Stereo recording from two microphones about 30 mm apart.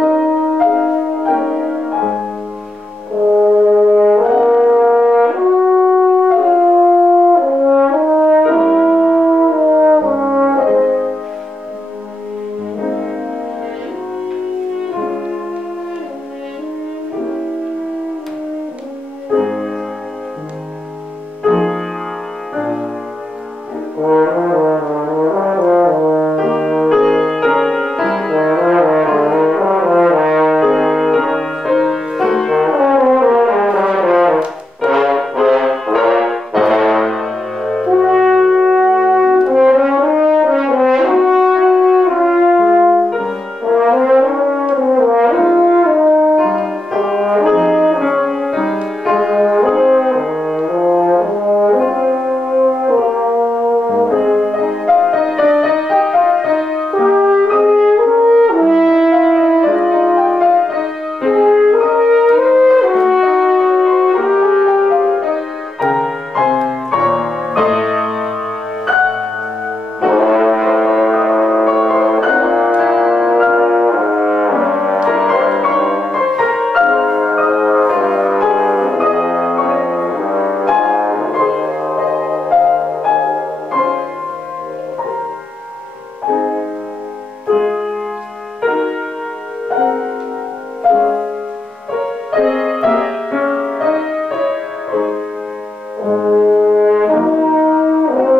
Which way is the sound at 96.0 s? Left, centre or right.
Centre.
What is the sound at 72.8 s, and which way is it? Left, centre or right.
Music, centre.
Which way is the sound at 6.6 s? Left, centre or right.
Centre.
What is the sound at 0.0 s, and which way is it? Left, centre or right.
Music, centre.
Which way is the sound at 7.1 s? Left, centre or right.
Right.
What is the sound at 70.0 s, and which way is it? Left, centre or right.
Brass instrument, centre.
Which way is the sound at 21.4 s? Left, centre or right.
Centre.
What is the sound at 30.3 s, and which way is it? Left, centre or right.
Brass instrument, centre.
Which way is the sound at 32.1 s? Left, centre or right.
Centre.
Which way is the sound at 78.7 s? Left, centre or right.
Centre.